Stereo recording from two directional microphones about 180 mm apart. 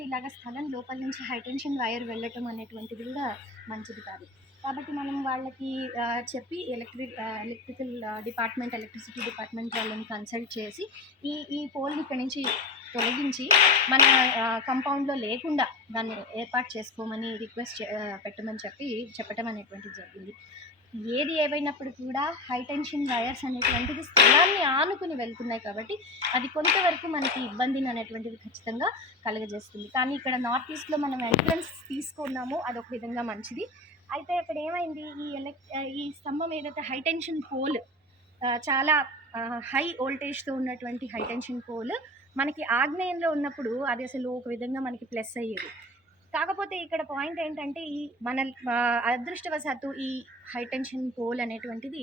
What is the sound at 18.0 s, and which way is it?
Speech, 25° right (ahead or behind).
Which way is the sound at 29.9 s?
25° right (ahead or behind).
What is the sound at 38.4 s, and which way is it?
A woman's voice, 20° right (ahead or behind).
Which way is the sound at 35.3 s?
30° right (ahead or behind).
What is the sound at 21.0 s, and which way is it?
Speech, 30° right (ahead or behind).